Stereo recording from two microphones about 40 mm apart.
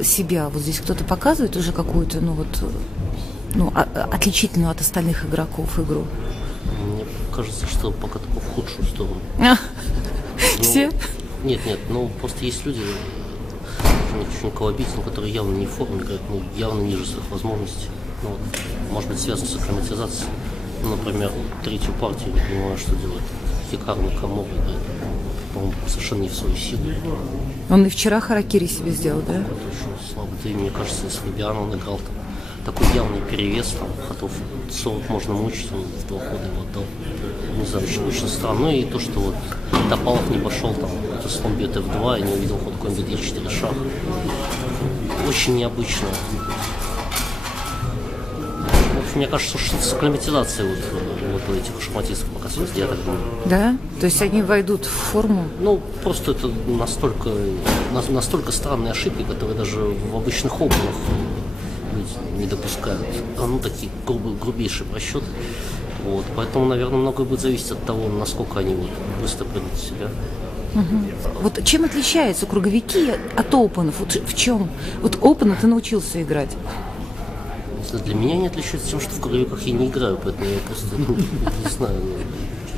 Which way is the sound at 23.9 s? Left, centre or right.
Centre.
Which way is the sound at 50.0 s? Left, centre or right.
Centre.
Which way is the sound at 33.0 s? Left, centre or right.
Centre.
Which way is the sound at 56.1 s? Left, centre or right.
Centre.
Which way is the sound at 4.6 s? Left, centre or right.
Centre.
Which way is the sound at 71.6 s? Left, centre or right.
Centre.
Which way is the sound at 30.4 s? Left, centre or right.
Centre.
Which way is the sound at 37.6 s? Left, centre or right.
Centre.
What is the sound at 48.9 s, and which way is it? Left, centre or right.
Speech, centre.